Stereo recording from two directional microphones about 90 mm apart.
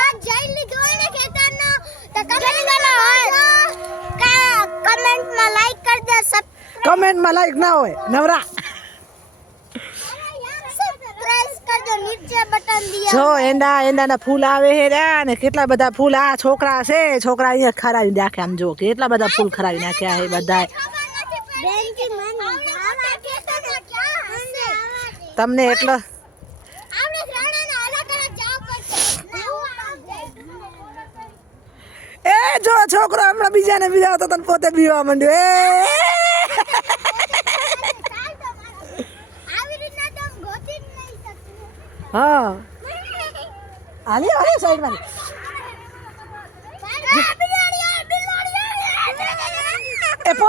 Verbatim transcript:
જઈ લીધો ને ખેતરનો તો કમેન્ટમાં લાઈક કરી દે. કમેન્ટમાં લાઈક ના હોય નવરા જો એંડા એંડાના ફૂલ આવે હે ને કેટલા બધા ફૂલ. આ છોકરા છે છોકરા અહીંયા ખરાવી નાખે. આમ જો કેટલા બધા ફૂલ ખરાવી નાખ્યા હે બધા. તમને એટલો એ જો છોકરો હમણાં બીજાને બીજા તો તને પોતે બીવા માંડ્યો. એ હા આલી આલી સાઈડ માં એ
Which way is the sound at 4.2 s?
10° right (ahead or behind).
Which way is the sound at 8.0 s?
15° right (ahead or behind).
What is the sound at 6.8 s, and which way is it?
A man's voice, 20° right (ahead or behind).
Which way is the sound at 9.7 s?
15° right (ahead or behind).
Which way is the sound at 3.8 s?
15° right (ahead or behind).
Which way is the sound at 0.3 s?
50° left (ahead or behind).